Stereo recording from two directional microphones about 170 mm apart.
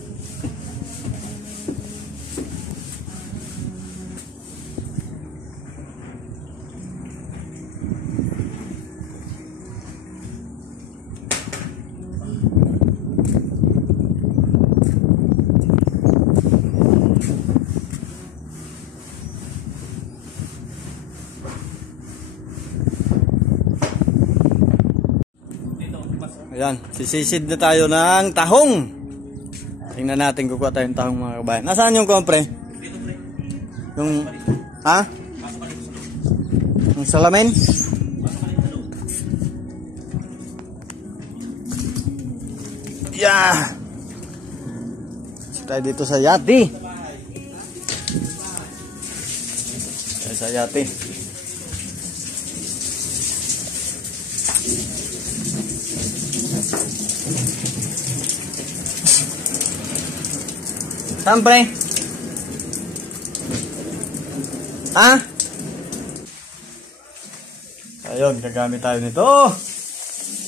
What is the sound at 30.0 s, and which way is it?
A man's voice, centre (ahead or behind).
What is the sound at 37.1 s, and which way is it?
Speech, 25° right (ahead or behind).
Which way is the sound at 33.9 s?
20° right (ahead or behind).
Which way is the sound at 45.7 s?
15° right (ahead or behind).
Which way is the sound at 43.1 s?
5° right (ahead or behind).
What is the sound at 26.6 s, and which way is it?
Speech, centre (ahead or behind).